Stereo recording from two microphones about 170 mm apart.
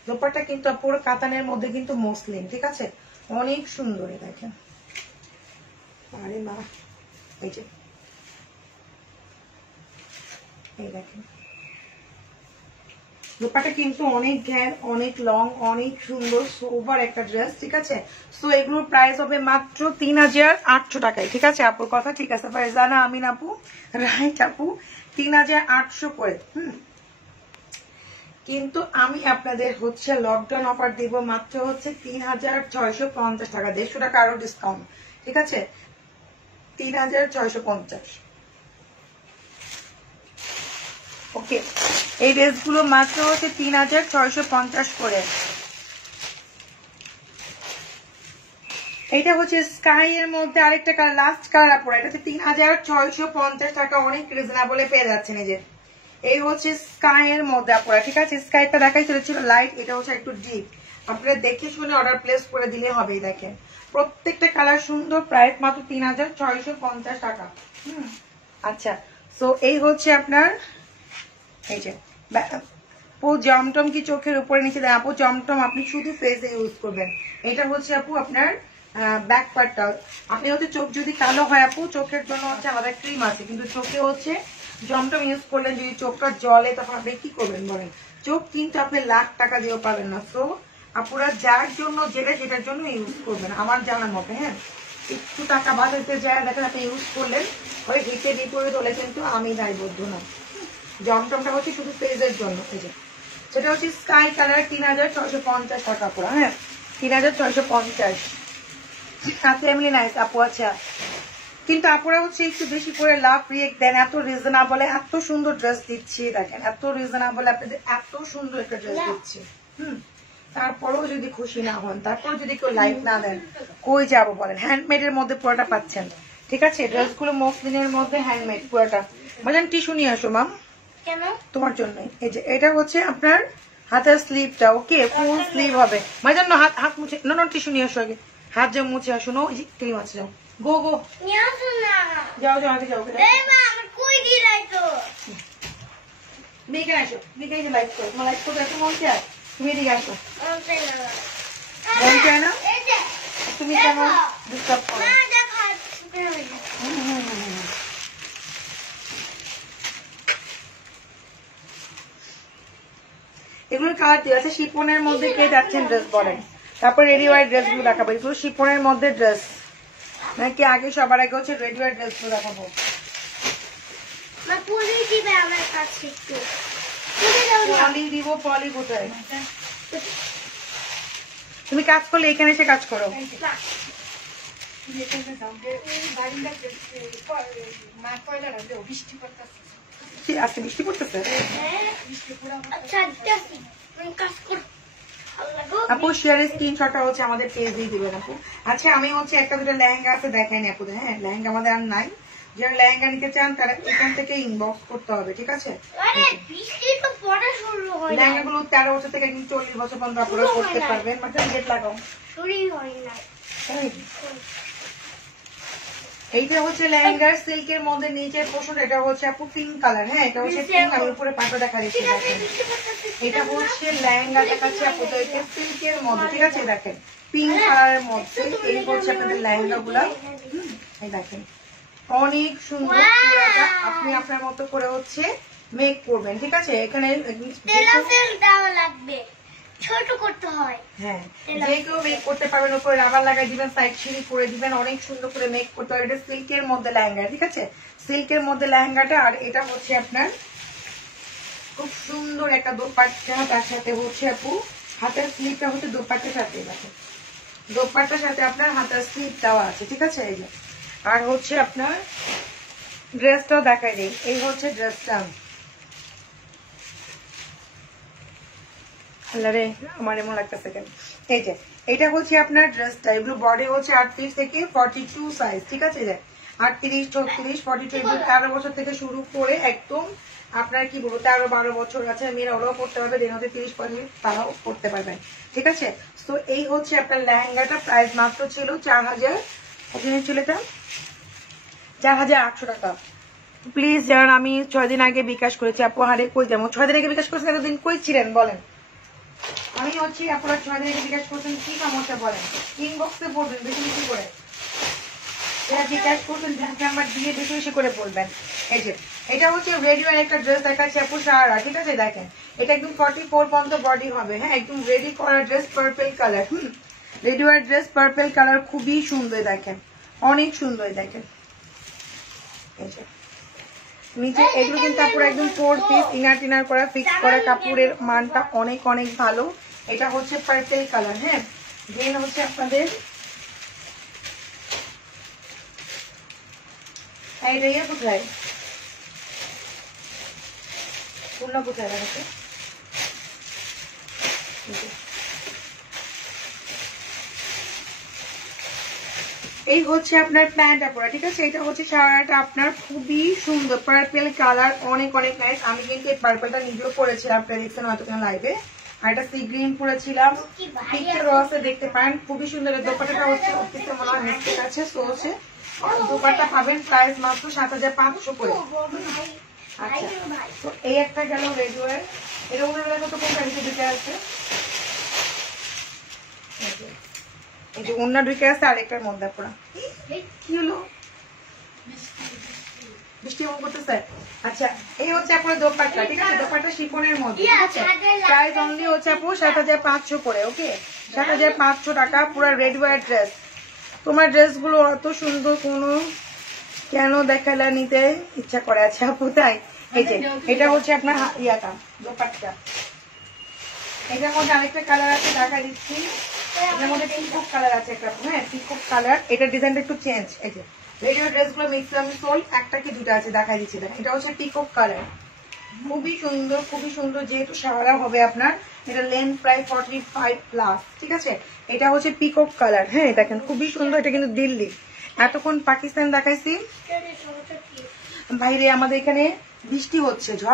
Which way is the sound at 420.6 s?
20° left (ahead or behind).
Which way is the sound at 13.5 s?
20° left (ahead or behind).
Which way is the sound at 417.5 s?
20° left (ahead or behind).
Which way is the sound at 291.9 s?
15° left (ahead or behind).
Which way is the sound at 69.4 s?
15° left (ahead or behind).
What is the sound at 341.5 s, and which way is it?
A woman's voice, 20° left (ahead or behind).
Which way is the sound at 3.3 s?
20° left (ahead or behind).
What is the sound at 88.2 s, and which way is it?
Speech, 20° left (ahead or behind).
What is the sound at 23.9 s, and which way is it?
Speech, 15° left (ahead or behind).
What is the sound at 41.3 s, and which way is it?
Speech, centre (ahead or behind).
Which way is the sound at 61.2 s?
20° left (ahead or behind).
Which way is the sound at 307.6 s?
Centre (ahead or behind).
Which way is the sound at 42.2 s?
15° left (ahead or behind).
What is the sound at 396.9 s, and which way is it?
Speech, 20° left (ahead or behind).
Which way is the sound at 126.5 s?
5° left (ahead or behind).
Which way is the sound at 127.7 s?
25° right (ahead or behind).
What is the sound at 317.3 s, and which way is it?
Speech, 20° left (ahead or behind).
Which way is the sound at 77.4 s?
20° left (ahead or behind).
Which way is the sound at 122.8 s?
20° left (ahead or behind).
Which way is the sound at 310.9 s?
20° left (ahead or behind).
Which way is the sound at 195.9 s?
15° left (ahead or behind).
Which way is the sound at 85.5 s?
20° left (ahead or behind).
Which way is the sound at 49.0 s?
15° left (ahead or behind).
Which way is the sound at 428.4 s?
20° left (ahead or behind).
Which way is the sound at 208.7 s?
20° left (ahead or behind).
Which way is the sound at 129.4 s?
5° left (ahead or behind).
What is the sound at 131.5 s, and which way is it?
Speech, 15° left (ahead or behind).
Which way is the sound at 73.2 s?
20° left (ahead or behind).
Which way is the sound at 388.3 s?
20° left (ahead or behind).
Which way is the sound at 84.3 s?
5° right (ahead or behind).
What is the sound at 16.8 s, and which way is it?
A woman's voice, 25° left (ahead or behind).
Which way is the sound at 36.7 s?
20° left (ahead or behind).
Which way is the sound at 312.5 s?
25° left (ahead or behind).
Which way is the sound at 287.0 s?
20° left (ahead or behind).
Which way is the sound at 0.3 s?
20° left (ahead or behind).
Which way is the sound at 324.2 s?
10° left (ahead or behind).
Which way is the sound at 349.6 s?
20° left (ahead or behind).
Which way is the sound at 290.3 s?
10° left (ahead or behind).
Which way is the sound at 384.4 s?
20° left (ahead or behind).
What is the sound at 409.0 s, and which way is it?
A woman's voice, centre (ahead or behind).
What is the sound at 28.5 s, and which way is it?
Speech, 20° left (ahead or behind).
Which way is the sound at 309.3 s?
25° left (ahead or behind).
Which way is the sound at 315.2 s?
25° left (ahead or behind).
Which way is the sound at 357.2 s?
20° left (ahead or behind).